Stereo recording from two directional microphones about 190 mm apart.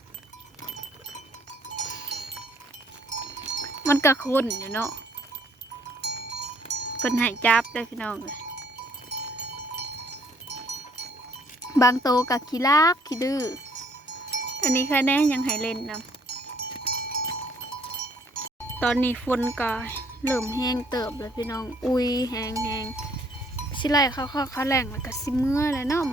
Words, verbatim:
มันกระคนอยู่เนาะเพิ่นให้จับได้พี่น้องเลยบางโตกับขี้ลากขี้ดื้ออันนี้ค่ะแน่ยังให้เล่นนะตอนนี้ฝนก็เริ่มแห้งเติบเลยพี่น้องอุ้ยแห้งแห้งสิไล่เข้าเข้าขาแหล่งแล้วก็สิเมื่อเลยเนาะ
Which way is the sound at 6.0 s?
65° right (ahead or behind).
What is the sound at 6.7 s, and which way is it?
Sheep, 65° right (ahead or behind).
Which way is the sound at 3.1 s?
70° right (ahead or behind).